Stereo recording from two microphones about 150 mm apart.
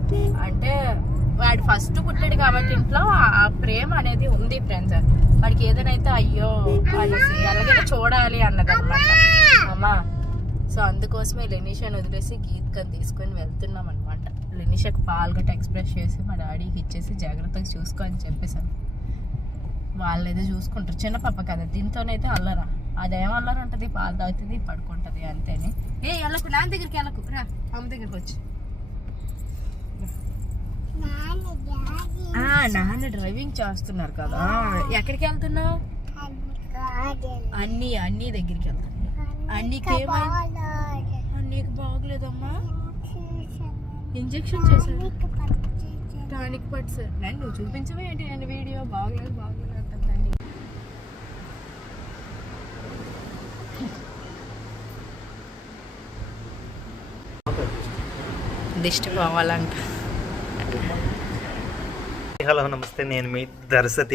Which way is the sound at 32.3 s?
20° right (ahead or behind).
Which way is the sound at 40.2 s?
5° right (ahead or behind).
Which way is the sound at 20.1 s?
25° right (ahead or behind).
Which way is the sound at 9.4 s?
Centre (ahead or behind).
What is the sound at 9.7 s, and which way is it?
Speech, 25° right (ahead or behind).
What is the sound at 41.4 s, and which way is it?
Speech, 55° right (ahead or behind).